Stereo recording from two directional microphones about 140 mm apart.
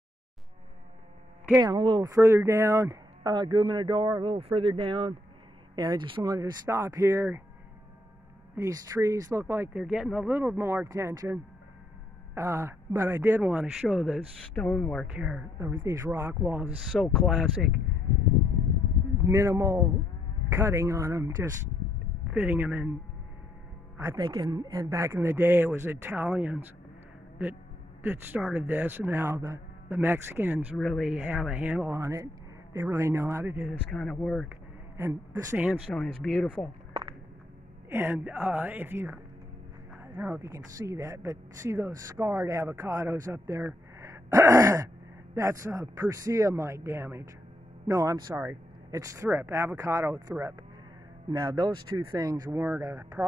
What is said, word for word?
Okay, I'm a little further down, uh, Gumminador, a little further down, and I just wanted to stop here. These trees look like they're getting a little more attention, uh, but I did want to show the stonework here. These rock walls is so classic. Minimal cutting on them, just fitting them in. I think in, in back in the day it was Italians that that started this, and now the, the Mexicans really have a handle on it. They really know how to do this kind of work. And the sandstone is beautiful. And uh, if you, I don't know if you can see that, but see those scarred avocados up there? That's uh, Persea mite damage. No, I'm sorry. It's thrip, avocado thrip. Now, those two things weren't a problem.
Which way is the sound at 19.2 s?
20° right (ahead or behind).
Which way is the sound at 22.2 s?
10° right (ahead or behind).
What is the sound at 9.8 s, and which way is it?
Speech, 5° right (ahead or behind).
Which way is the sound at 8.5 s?
25° right (ahead or behind).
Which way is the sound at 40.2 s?
20° right (ahead or behind).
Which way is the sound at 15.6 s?
20° right (ahead or behind).